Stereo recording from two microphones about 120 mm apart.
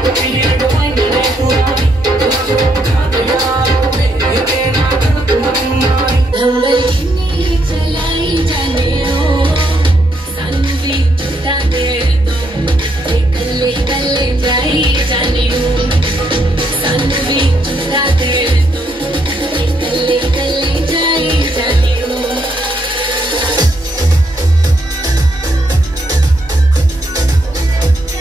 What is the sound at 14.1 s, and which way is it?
Music, 40° right (ahead or behind).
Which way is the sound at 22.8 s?
45° right (ahead or behind).